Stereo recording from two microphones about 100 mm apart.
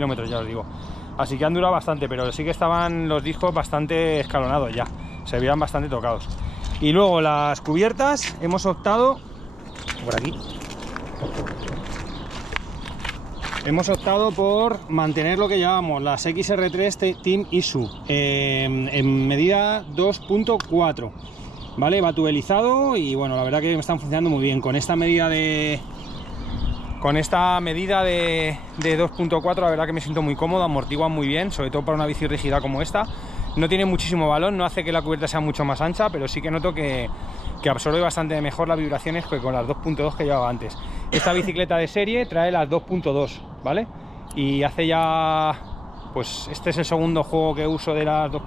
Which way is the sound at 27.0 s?
10° left (ahead or behind).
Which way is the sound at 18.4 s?
25° left (ahead or behind).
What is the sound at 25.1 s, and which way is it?
Speech, 20° left (ahead or behind).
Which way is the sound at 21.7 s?
25° left (ahead or behind).